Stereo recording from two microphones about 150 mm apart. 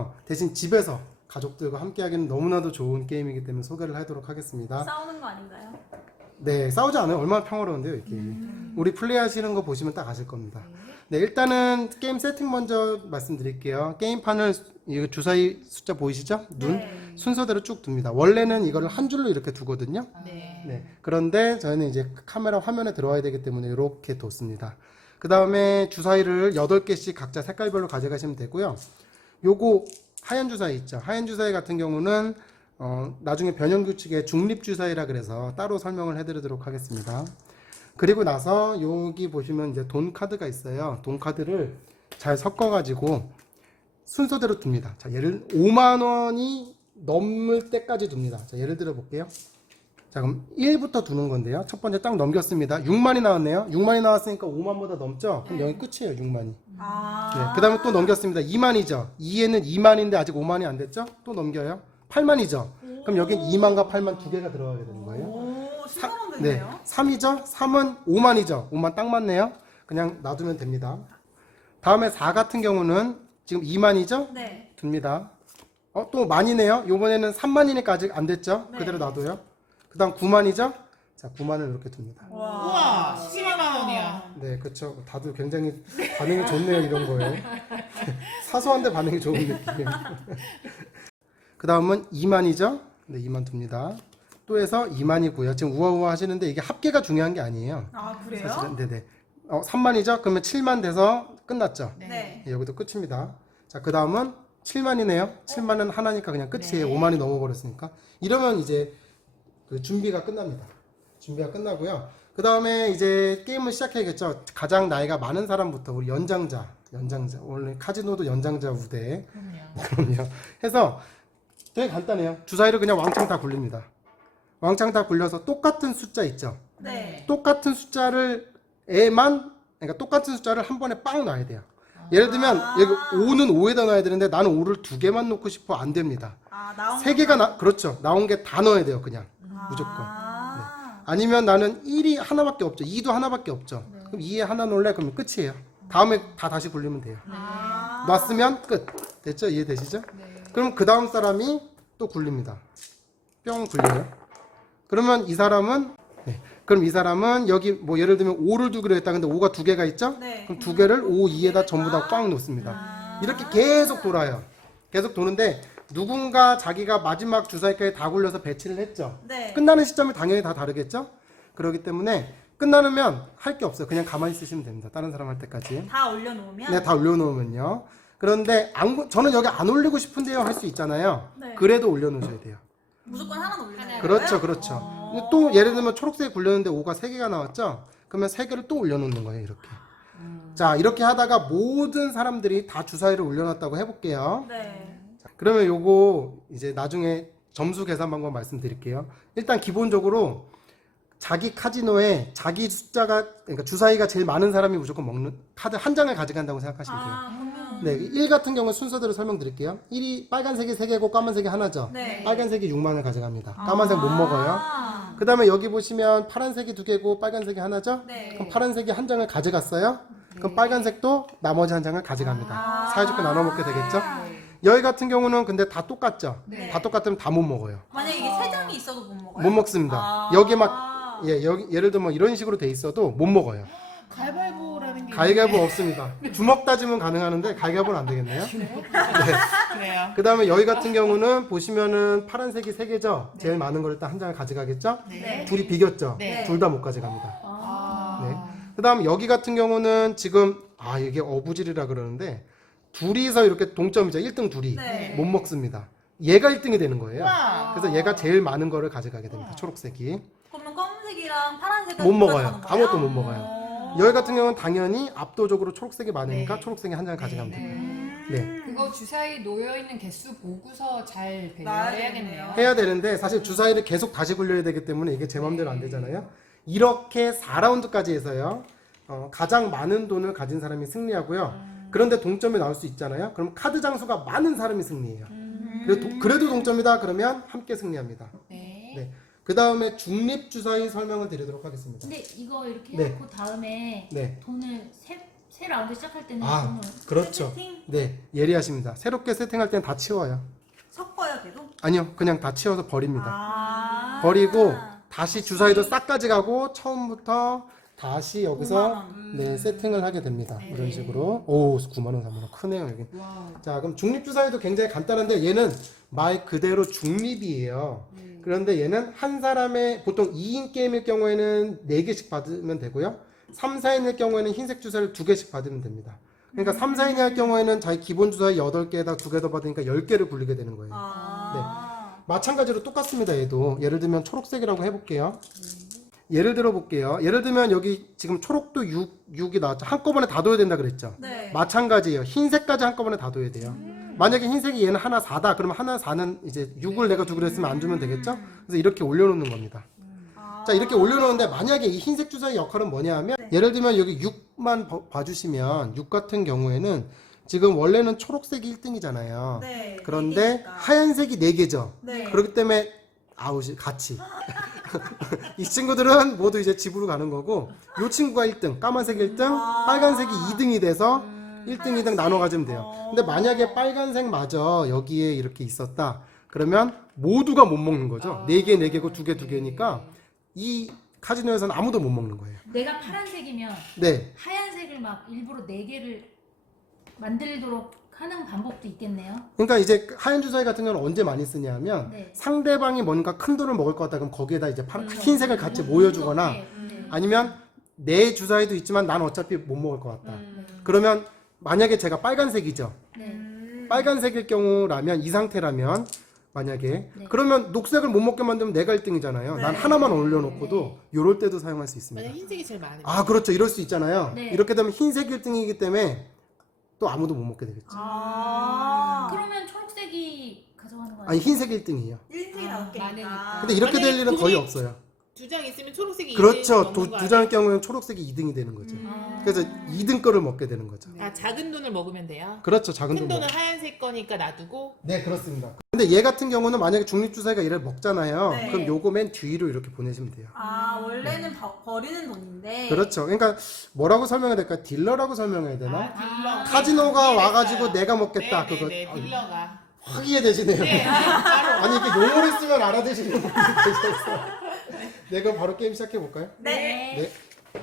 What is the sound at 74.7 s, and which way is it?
Speech, 10° right (ahead or behind).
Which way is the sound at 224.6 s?
15° left (ahead or behind).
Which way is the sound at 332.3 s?
60° left (ahead or behind).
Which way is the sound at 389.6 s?
15° left (ahead or behind).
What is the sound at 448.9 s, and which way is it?
Speech, 55° right (ahead or behind).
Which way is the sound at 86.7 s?
50° right (ahead or behind).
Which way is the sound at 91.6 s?
Centre (ahead or behind).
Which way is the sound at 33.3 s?
15° left (ahead or behind).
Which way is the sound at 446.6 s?
30° left (ahead or behind).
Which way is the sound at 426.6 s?
20° left (ahead or behind).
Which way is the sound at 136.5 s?
15° left (ahead or behind).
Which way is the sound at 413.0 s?
15° left (ahead or behind).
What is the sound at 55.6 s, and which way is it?
Speech, 45° right (ahead or behind).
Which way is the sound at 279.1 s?
15° left (ahead or behind).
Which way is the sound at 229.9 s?
20° left (ahead or behind).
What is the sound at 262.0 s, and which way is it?
A man's voice, centre (ahead or behind).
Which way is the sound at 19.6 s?
5° right (ahead or behind).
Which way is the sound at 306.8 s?
25° left (ahead or behind).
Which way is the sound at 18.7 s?
30° right (ahead or behind).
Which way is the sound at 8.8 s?
Centre (ahead or behind).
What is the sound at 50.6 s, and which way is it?
Speech, 15° right (ahead or behind).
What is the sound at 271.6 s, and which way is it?
A man's voice, 10° left (ahead or behind).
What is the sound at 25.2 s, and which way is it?
Speech, 5° left (ahead or behind).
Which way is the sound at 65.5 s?
10° left (ahead or behind).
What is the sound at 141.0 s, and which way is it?
Speech, 5° left (ahead or behind).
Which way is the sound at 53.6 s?
30° right (ahead or behind).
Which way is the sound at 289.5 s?
30° left (ahead or behind).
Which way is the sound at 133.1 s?
Centre (ahead or behind).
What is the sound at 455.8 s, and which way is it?
Speech, 45° left (ahead or behind).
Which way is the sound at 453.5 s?
20° left (ahead or behind).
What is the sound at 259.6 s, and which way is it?
A man's voice, 5° left (ahead or behind).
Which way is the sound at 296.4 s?
50° left (ahead or behind).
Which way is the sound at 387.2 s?
80° left.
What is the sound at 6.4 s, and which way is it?
Speech, 30° left (ahead or behind).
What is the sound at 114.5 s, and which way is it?
Speech, 5° left (ahead or behind).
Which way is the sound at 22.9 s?
30° right (ahead or behind).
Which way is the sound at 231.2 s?
Centre (ahead or behind).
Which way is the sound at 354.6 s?
20° left (ahead or behind).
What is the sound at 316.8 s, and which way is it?
Speech, 10° left (ahead or behind).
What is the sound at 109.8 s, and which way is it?
A man's voice, 35° left (ahead or behind).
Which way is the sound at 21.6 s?
25° right (ahead or behind).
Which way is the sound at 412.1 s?
50° right (ahead or behind).